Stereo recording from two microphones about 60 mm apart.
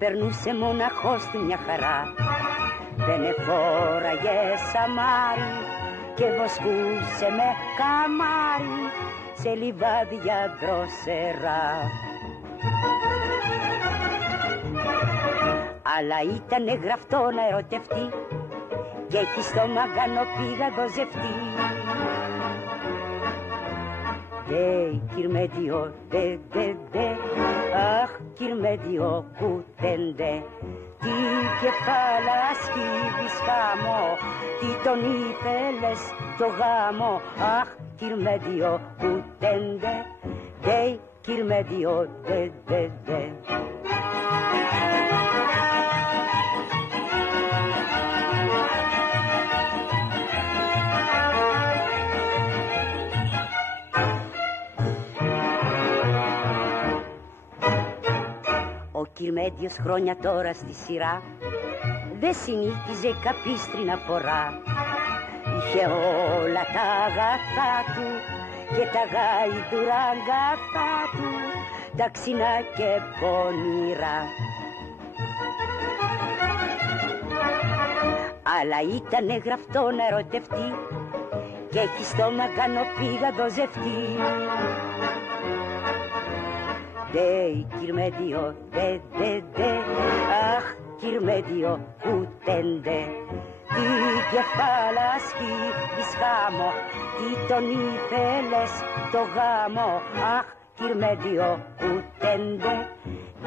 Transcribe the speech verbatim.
Περνούσε μοναχός μια χαρά, δεν εφόραγε σαμάρι και βοσκούσε με καμάρι σε λιβάδια δροσερά. Αλλά ήτανε γραφτό να ερωτευτεί και έχει στο μαγκάνο πήγαδο ζευτεί. Δε, κυρμέντιο, δε, δε, δε, αχ, κυρμέντιο, κουτέντε. Τι κεφάλα σκύβεις χάμω, τι τον ήθελες το γάμο. Αχ, κυρμέντιο, κουτέντε, δε, κυρμέντιο, δε, δε, δε. Ο Κυρμέντιος χρόνια τώρα στη σειρά δε συνήθιζε καπίστρινα φορά. Είχε όλα τα αγαθά του και τα γάιδουρα αγκαθά του, τα ξινά και πονηρά. Αλλά ήτανε γραφτό να ερωτευτεί και έχει στο μαγκάνο πήγαδο ζευτεί. Δε, κυρμέντιο, δε, δε, δε, αχ, κυρμέντιο, κουτέντε. Τι κεφάλα σκύβεις χάμω, τι τον ήθελες το γάμο. Αχ, κυρμέντιο, κουτέντε.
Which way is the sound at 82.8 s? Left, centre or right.
Left.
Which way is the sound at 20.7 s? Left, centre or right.
Left.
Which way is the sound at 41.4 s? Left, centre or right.
Left.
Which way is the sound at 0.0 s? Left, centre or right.
Left.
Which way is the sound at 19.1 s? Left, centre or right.
Left.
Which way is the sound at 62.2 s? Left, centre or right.
Left.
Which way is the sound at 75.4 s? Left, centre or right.
Left.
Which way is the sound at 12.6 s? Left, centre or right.
Left.